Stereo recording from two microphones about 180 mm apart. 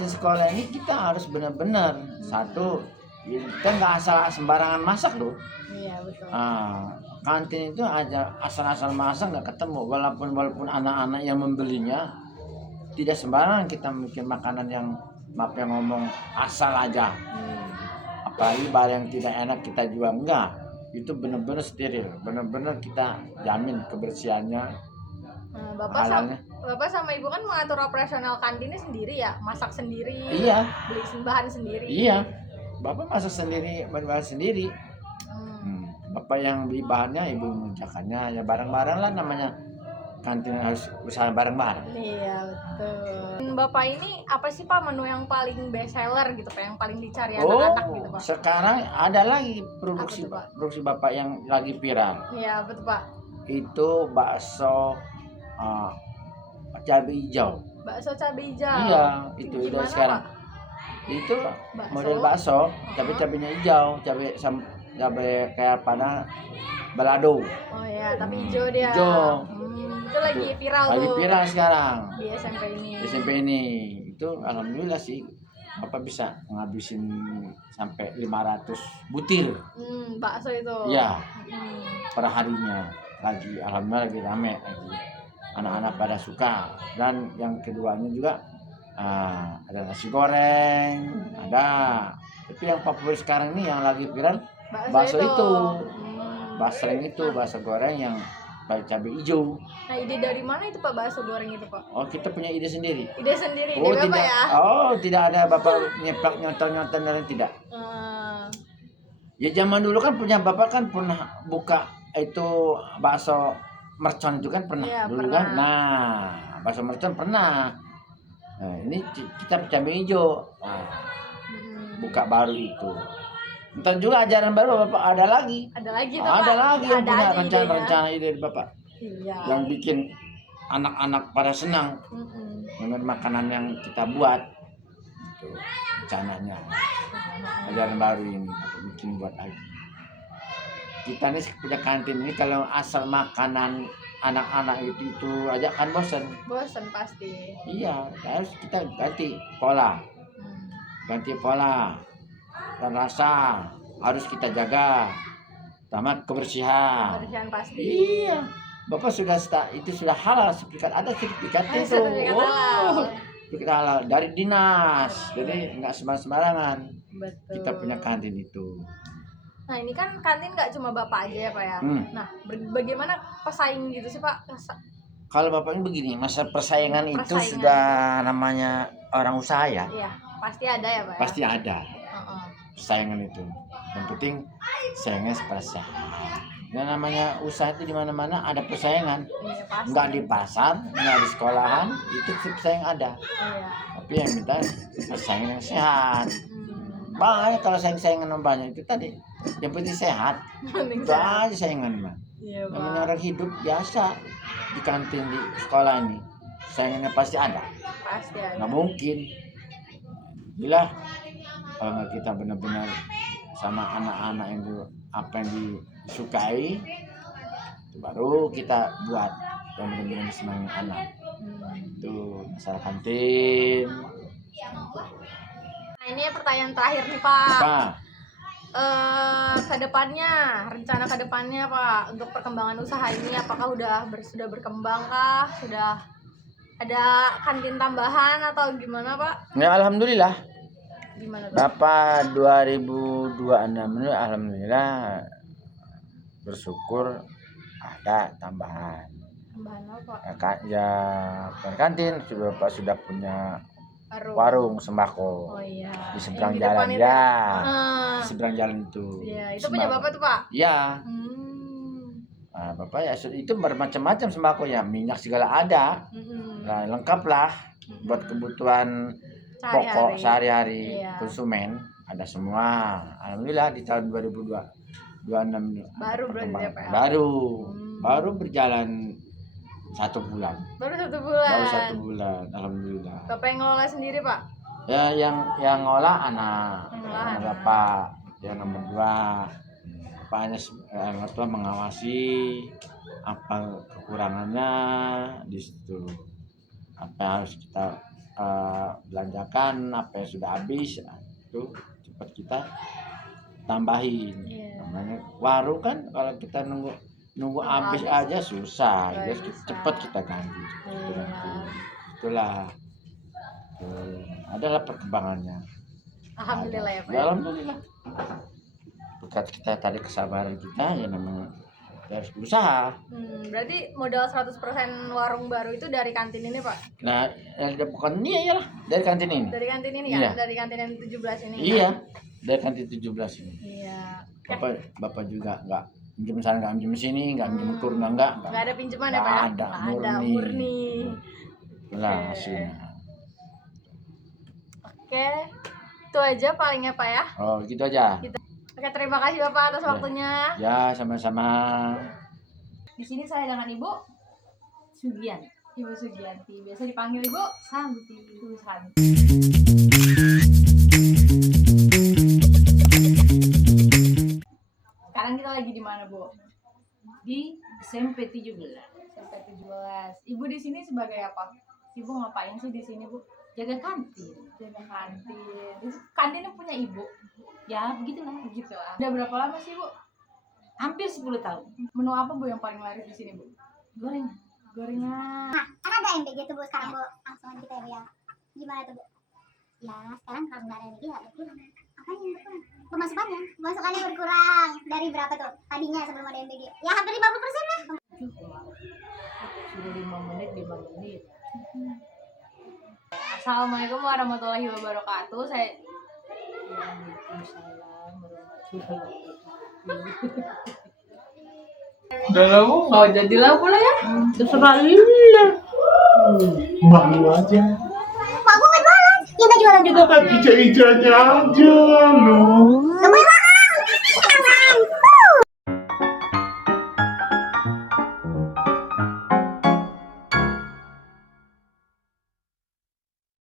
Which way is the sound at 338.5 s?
20° left (ahead or behind).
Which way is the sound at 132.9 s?
30° right (ahead or behind).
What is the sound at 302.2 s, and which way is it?
Speech, 30° right (ahead or behind).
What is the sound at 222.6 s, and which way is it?
Music, 30° right (ahead or behind).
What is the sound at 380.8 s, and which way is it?
A woman's voice, centre (ahead or behind).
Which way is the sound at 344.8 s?
20° left (ahead or behind).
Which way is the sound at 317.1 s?
30° right (ahead or behind).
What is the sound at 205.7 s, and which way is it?
A man's voice, 30° right (ahead or behind).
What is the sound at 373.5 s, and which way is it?
A woman's voice, centre (ahead or behind).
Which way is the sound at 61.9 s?
30° right (ahead or behind).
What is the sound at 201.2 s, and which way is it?
A woman's voice, 35° right (ahead or behind).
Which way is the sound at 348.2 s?
20° left (ahead or behind).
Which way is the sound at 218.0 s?
30° right (ahead or behind).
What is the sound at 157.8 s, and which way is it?
Speech, 30° right (ahead or behind).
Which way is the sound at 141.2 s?
30° right (ahead or behind).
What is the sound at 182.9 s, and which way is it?
A man's voice, 25° right (ahead or behind).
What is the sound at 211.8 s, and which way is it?
Music, 30° right (ahead or behind).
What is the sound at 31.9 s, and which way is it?
A man's voice, 30° right (ahead or behind).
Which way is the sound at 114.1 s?
30° right (ahead or behind).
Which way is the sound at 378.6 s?
20° right (ahead or behind).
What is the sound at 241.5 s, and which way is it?
Music, 20° right (ahead or behind).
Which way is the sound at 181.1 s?
35° right (ahead or behind).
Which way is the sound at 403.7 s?
15° right (ahead or behind).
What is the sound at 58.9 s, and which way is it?
A man's voice, 30° right (ahead or behind).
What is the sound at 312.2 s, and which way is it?
Speech, 30° right (ahead or behind).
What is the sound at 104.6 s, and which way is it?
A man's voice, 30° right (ahead or behind).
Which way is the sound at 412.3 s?
20° right (ahead or behind).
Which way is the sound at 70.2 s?
20° left (ahead or behind).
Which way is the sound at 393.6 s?
15° right (ahead or behind).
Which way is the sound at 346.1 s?
20° left (ahead or behind).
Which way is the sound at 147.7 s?
30° right (ahead or behind).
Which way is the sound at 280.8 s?
20° left (ahead or behind).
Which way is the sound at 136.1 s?
30° right (ahead or behind).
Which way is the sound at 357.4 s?
Centre (ahead or behind).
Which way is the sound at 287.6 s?
20° right (ahead or behind).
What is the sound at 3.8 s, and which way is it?
A man's voice, 30° right (ahead or behind).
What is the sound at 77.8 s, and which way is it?
A man's voice, 25° right (ahead or behind).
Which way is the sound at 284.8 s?
30° right (ahead or behind).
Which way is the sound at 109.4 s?
30° right (ahead or behind).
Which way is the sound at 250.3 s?
15° right (ahead or behind).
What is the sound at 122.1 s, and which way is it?
A man's voice, 30° right (ahead or behind).